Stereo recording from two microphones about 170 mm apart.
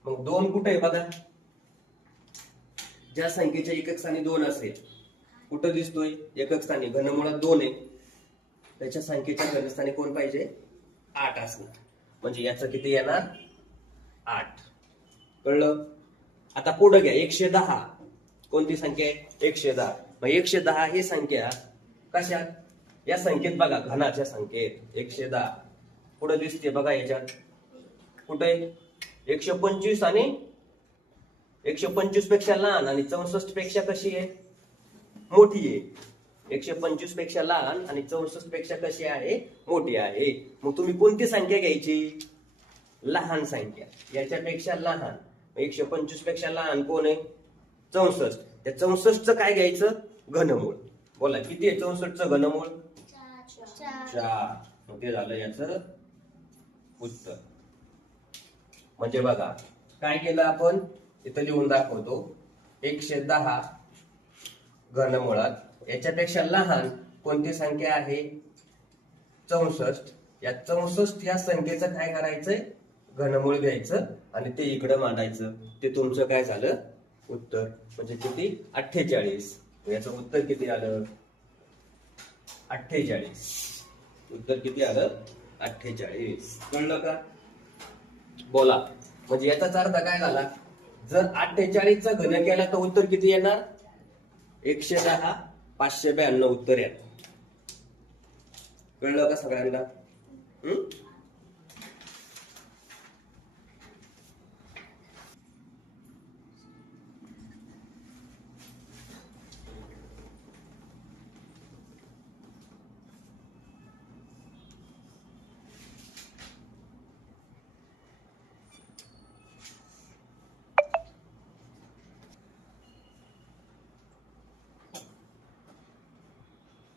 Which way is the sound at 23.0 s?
10° right (ahead or behind).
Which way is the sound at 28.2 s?
Centre (ahead or behind).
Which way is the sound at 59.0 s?
5° right (ahead or behind).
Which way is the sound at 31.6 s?
5° right (ahead or behind).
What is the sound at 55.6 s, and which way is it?
A man's voice, 15° right (ahead or behind).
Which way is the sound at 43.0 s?
15° right (ahead or behind).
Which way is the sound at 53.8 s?
10° right (ahead or behind).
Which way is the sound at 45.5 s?
10° right (ahead or behind).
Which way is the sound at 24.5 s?
25° right (ahead or behind).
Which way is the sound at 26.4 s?
5° right (ahead or behind).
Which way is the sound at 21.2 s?
20° right (ahead or behind).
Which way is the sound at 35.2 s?
5° right (ahead or behind).